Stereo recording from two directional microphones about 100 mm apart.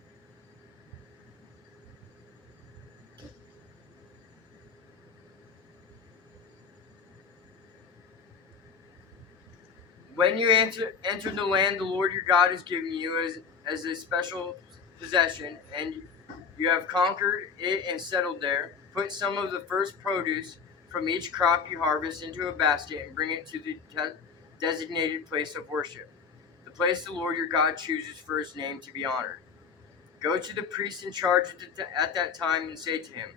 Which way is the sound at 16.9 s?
50° right (ahead or behind).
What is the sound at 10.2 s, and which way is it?
Speech, 60° right (ahead or behind).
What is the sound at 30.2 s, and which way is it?
Speech, 45° right (ahead or behind).